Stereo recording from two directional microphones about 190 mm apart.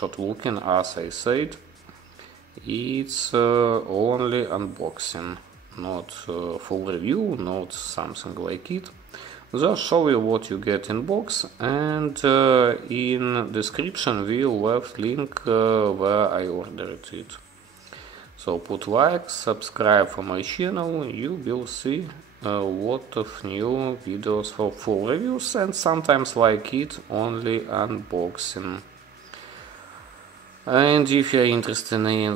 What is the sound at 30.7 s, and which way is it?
Speech, 25° right (ahead or behind).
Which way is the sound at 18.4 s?
25° right (ahead or behind).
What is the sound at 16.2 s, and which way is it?
Speech, 25° right (ahead or behind).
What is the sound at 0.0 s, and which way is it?
Speech, 25° right (ahead or behind).